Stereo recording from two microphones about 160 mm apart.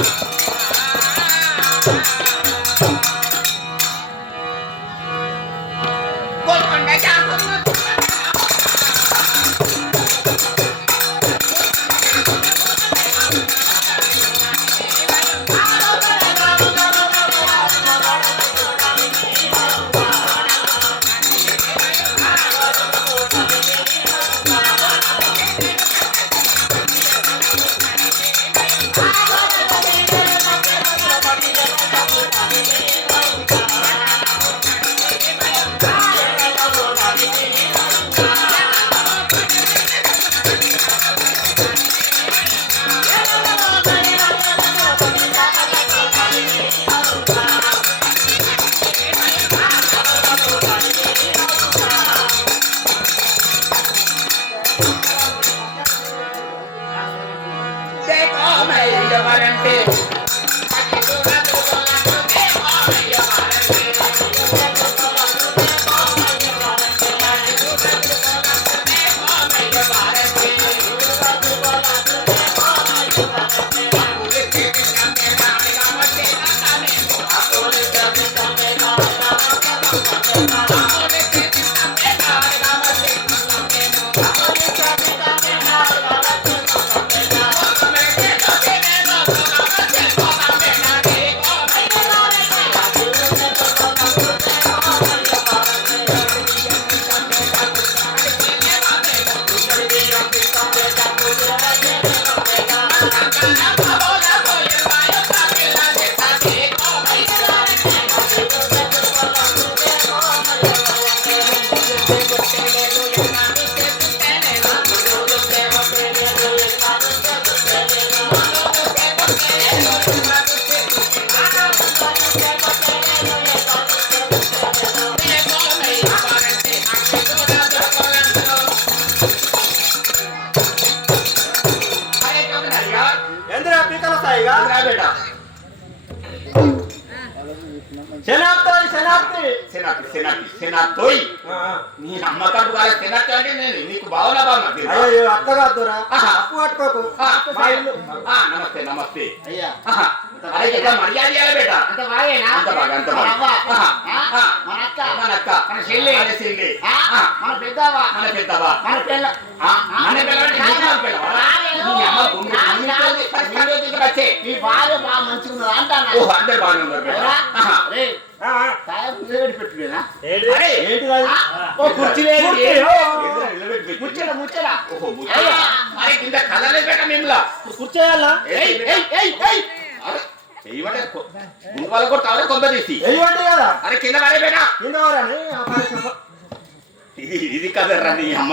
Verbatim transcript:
నమస్తే నమస్తే అయ్యా మర్యాద బేటా అంత బాగేనా అంత బాగా అంత బాగా మన అక్క మన అక్క మన చెల్లి మన చెల్లి మన పెద్దవా మన పెద్దవా మన పిల్ల మన పిల్ల మీ బాగా బాగా మంచిగా ఉన్నదా అంటాను. ఓ అందరు బాగానే ఉన్నారు కూర్చోయాలా గుంపాల కొడతావా కొంత తీసి అరే కింద పడే బేటా కింద ఇది కదరా నీ అమ్మ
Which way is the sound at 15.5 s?
20° left (ahead or behind).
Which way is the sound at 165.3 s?
20° left (ahead or behind).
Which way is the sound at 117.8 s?
20° left (ahead or behind).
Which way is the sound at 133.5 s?
Centre (ahead or behind).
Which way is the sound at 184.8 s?
20° right (ahead or behind).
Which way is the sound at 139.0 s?
25° left (ahead or behind).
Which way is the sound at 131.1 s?
15° left (ahead or behind).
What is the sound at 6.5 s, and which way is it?
Music, 5° right (ahead or behind).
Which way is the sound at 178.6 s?
25° left (ahead or behind).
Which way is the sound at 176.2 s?
20° left (ahead or behind).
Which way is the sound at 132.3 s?
25° left (ahead or behind).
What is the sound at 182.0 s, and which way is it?
Speech, 20° left (ahead or behind).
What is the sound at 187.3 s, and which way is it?
Speech, 25° left (ahead or behind).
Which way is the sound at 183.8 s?
5° left (ahead or behind).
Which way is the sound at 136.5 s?
10° left (ahead or behind).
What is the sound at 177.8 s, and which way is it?
Speech, 35° right (ahead or behind).